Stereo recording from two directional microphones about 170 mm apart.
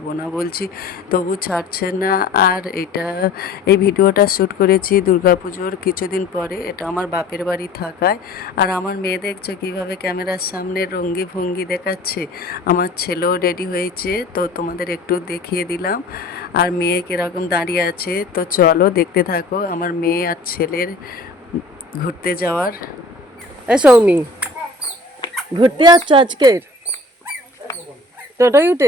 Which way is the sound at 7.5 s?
65° left (ahead or behind).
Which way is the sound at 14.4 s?
55° left (ahead or behind).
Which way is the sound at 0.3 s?
60° left (ahead or behind).